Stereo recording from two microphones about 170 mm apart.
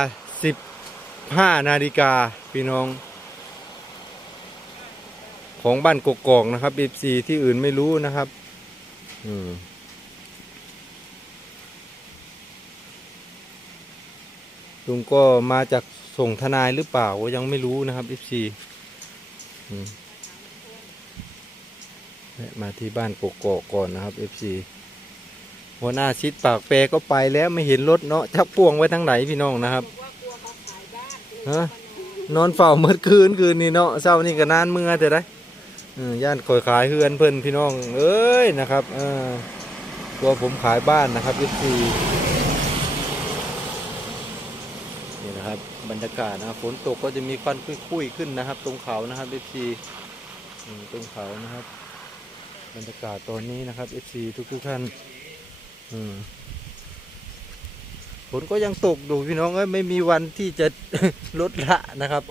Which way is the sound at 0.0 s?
5° left (ahead or behind).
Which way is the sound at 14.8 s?
20° left (ahead or behind).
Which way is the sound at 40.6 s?
15° left (ahead or behind).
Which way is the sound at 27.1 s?
20° left (ahead or behind).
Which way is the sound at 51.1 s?
Centre (ahead or behind).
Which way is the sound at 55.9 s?
5° left (ahead or behind).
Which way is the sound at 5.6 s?
5° left (ahead or behind).